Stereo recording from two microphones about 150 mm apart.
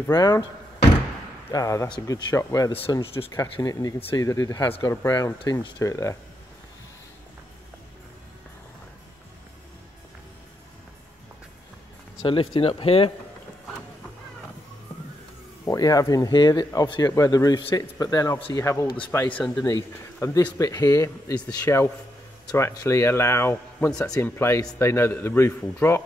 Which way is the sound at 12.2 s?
35° left (ahead or behind).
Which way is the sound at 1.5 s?
20° left (ahead or behind).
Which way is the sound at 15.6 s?
25° left (ahead or behind).